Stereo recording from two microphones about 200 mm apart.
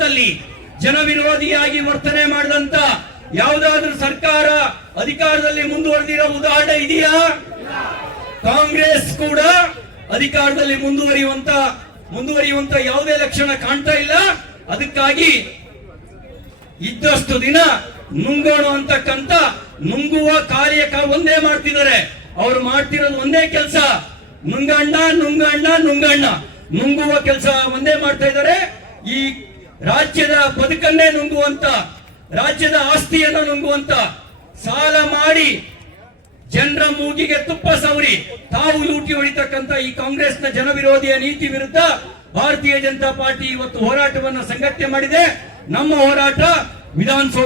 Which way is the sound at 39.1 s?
55° right (ahead or behind).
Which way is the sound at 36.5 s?
55° right (ahead or behind).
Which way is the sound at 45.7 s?
55° right (ahead or behind).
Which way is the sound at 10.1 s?
60° right (ahead or behind).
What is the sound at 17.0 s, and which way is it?
A man's voice, 55° right (ahead or behind).